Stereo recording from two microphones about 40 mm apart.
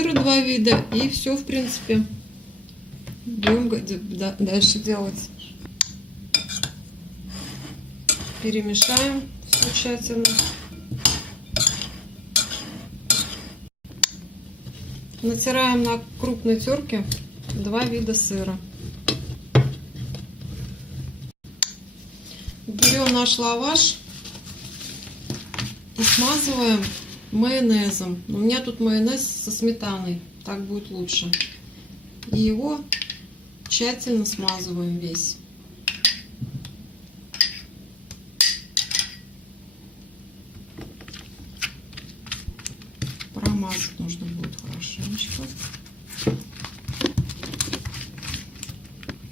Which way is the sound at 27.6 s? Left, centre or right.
Centre.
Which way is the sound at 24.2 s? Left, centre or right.
Left.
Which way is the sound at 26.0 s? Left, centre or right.
Left.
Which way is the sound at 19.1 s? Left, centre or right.
Left.